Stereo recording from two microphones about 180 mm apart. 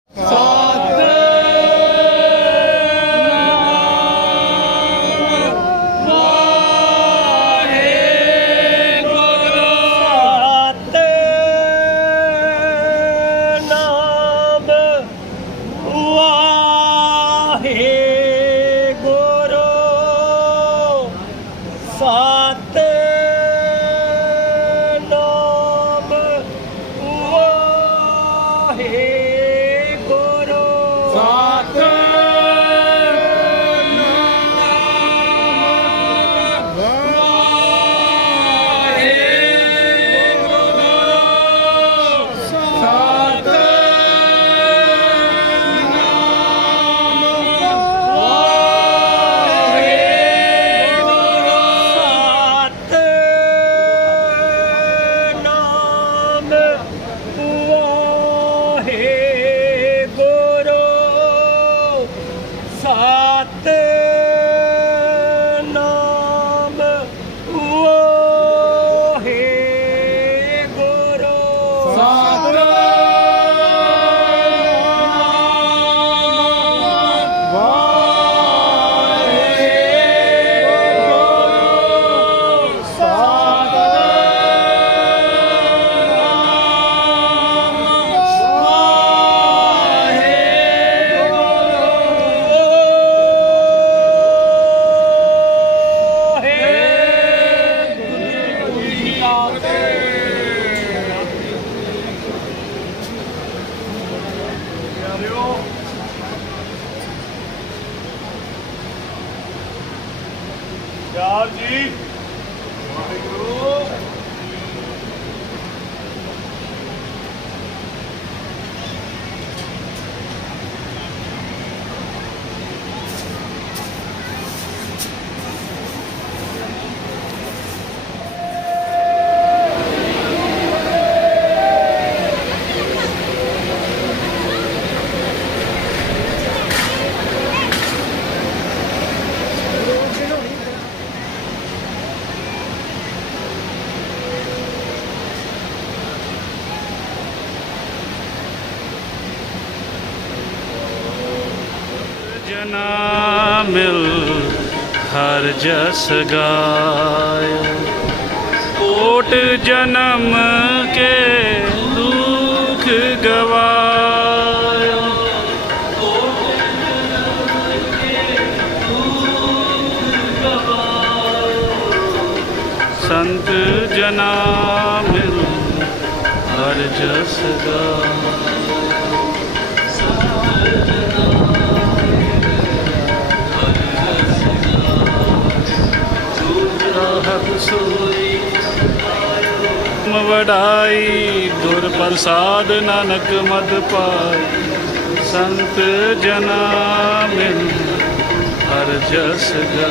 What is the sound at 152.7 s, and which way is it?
Mantra, 5° left (ahead or behind).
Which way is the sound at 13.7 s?
35° right (ahead or behind).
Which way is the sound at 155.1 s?
5° left (ahead or behind).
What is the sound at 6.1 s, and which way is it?
Choir, 65° right (ahead or behind).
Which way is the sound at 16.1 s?
45° right (ahead or behind).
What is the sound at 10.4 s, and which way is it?
Music, 45° right (ahead or behind).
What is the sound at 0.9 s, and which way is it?
Singing, 70° right (ahead or behind).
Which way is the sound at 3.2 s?
55° right (ahead or behind).